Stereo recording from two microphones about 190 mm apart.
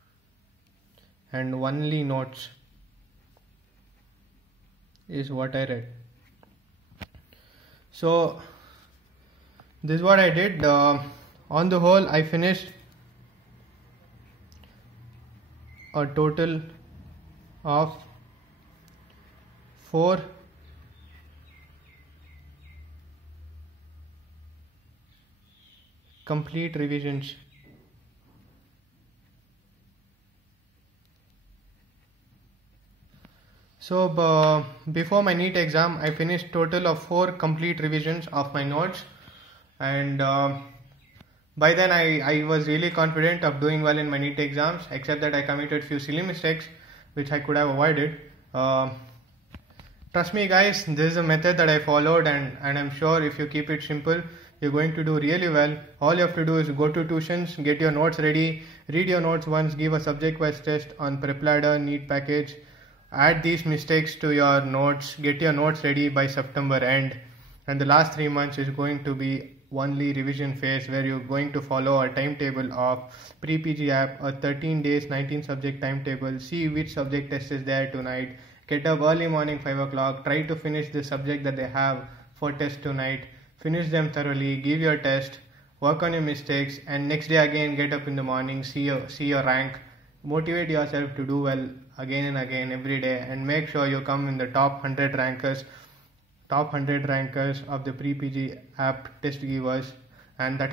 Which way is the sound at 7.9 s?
25° right (ahead or behind).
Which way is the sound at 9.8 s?
25° right (ahead or behind).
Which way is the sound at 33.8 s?
25° right (ahead or behind).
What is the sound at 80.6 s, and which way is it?
A man's voice, 25° right (ahead or behind).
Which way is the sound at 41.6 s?
20° right (ahead or behind).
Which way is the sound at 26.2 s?
30° right (ahead or behind).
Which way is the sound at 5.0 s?
20° right (ahead or behind).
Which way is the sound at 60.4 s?
25° right (ahead or behind).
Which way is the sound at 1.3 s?
20° right (ahead or behind).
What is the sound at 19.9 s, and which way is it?
Speech, 35° right (ahead or behind).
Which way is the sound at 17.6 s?
25° right (ahead or behind).